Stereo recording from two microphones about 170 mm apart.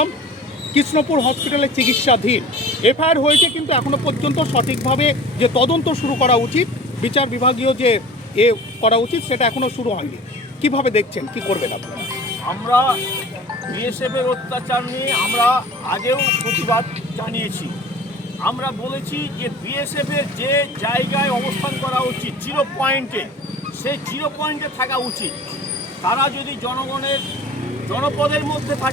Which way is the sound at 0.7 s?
40° left (ahead or behind).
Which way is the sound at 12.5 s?
15° left (ahead or behind).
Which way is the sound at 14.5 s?
10° left (ahead or behind).